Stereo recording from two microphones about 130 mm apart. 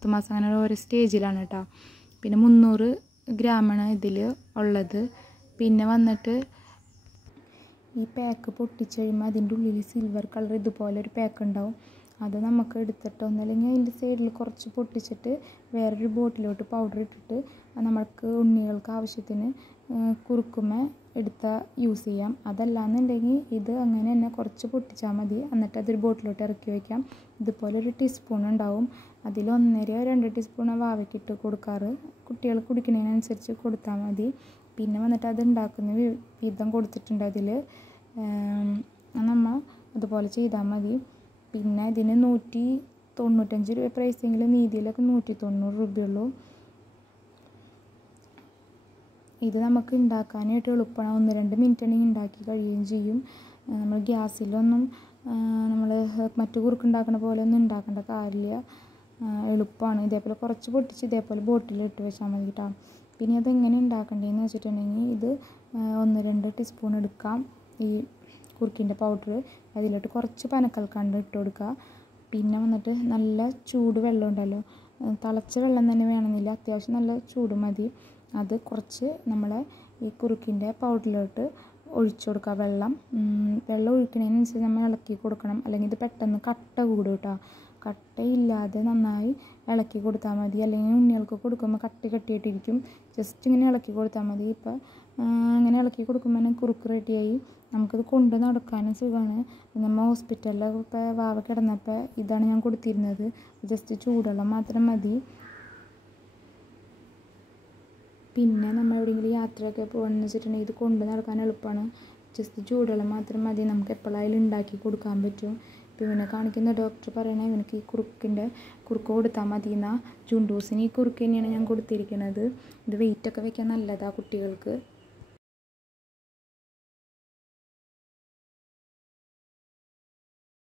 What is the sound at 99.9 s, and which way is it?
A woman's voice, 25° left (ahead or behind).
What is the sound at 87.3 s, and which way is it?
A woman's voice, 25° left (ahead or behind).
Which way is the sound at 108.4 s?
40° left (ahead or behind).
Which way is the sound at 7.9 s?
25° left (ahead or behind).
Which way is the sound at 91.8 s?
30° left (ahead or behind).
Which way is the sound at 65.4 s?
25° left (ahead or behind).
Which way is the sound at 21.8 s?
30° left (ahead or behind).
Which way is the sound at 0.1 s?
15° left (ahead or behind).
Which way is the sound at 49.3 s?
30° left (ahead or behind).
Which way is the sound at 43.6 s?
20° left (ahead or behind).